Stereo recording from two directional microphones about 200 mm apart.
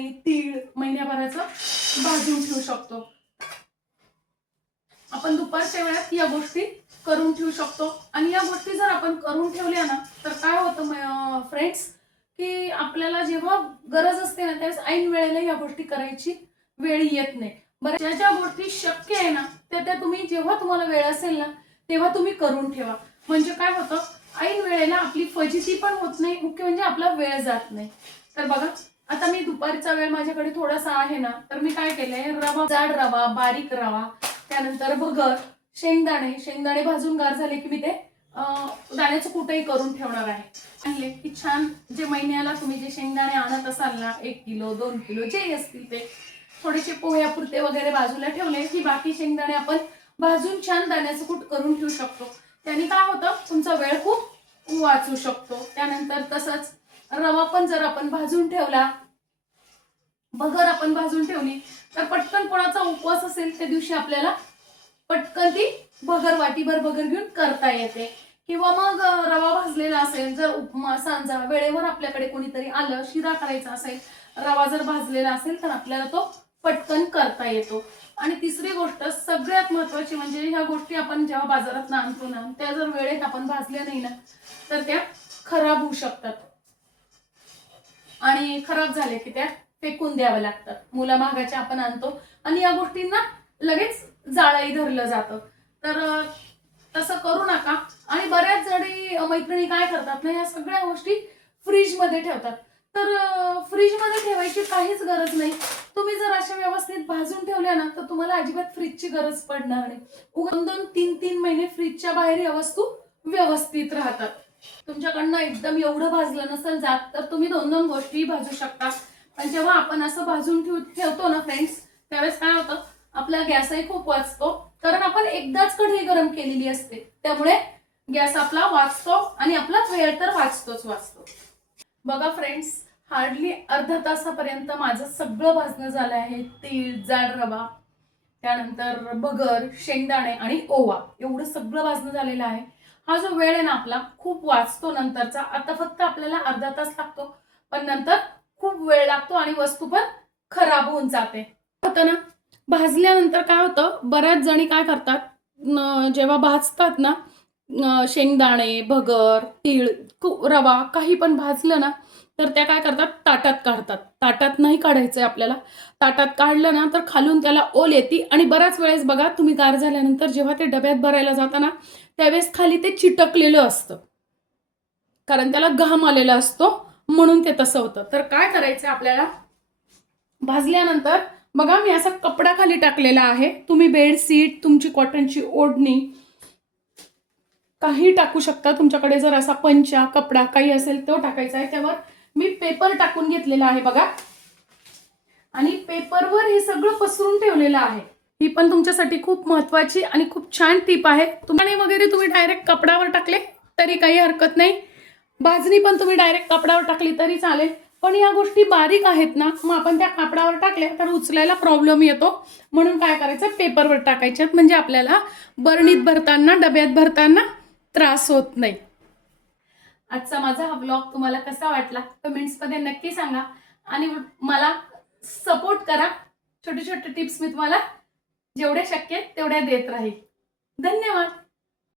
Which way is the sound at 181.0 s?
20° right (ahead or behind).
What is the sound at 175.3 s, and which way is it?
A woman's voice, 25° right (ahead or behind).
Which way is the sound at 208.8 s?
35° left (ahead or behind).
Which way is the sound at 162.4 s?
30° right (ahead or behind).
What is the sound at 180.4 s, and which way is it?
A woman's voice, 35° right (ahead or behind).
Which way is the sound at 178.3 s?
55° right (ahead or behind).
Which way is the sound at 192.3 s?
20° right (ahead or behind).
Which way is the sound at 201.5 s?
40° left (ahead or behind).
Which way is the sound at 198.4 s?
15° left (ahead or behind).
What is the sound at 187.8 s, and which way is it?
A woman's voice, 25° right (ahead or behind).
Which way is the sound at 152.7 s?
35° right (ahead or behind).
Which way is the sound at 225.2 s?
10° left (ahead or behind).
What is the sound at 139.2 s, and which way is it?
A woman's voice, 10° left (ahead or behind).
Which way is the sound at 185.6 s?
35° right (ahead or behind).